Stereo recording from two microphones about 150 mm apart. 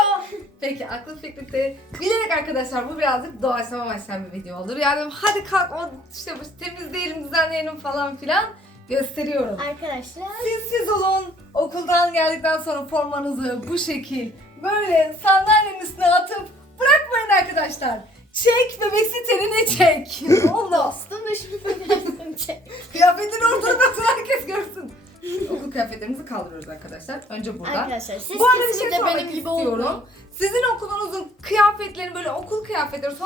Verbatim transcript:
Peki aklı fikri bilerek arkadaşlar, bu birazcık doğaçlama başlayan bir video olur. Yani hadi kalk o işte temizleyelim, düzenleyelim falan filan gösteriyorum. Arkadaşlar. Siz siz olun. Okuldan geldikten sonra formanızı bu şekil böyle sandalyenin üstüne atıp bırakmayın arkadaşlar. Çek bebeksi tenine çek. Ne oldu? Dostum düşmüşsün çek. Kıyafetini ortada bırakın, herkes görsün. Okul kıyafetlerimizi kaldırıyoruz arkadaşlar. Önce buradan. Arkadaşlar siz bu arada bir şey sormak istiyorum. Sizin okulunuzun kıyafetlerini, böyle okul kıyafetleri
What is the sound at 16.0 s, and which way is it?
Speech, 10° left (ahead or behind).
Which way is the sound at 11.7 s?
20° left (ahead or behind).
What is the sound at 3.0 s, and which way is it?
A woman's voice, centre (ahead or behind).